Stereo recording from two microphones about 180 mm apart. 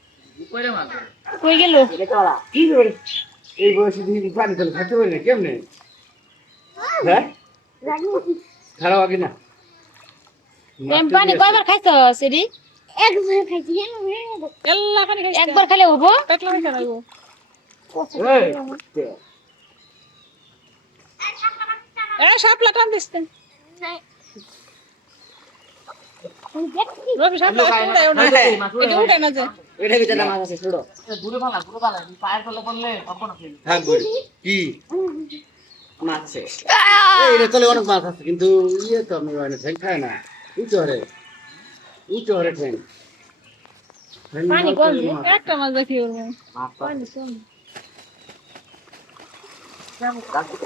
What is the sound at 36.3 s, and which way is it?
Speech, 5° left (ahead or behind).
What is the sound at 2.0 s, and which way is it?
Speech, 10° left (ahead or behind).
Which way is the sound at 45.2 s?
25° right (ahead or behind).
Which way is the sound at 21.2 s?
70° left (ahead or behind).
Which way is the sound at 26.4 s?
10° left (ahead or behind).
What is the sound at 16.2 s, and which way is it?
Speech, 30° right (ahead or behind).